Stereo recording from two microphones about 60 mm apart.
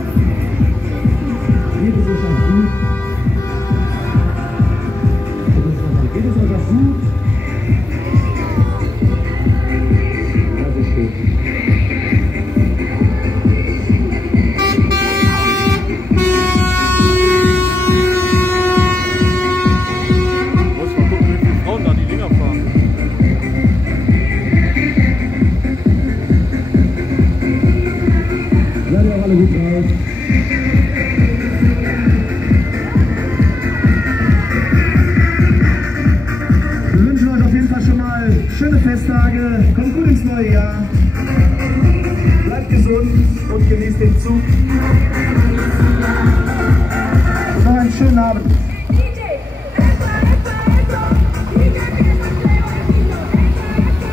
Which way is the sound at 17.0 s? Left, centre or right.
Right.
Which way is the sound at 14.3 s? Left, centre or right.
Right.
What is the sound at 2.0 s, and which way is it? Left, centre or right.
Music, left.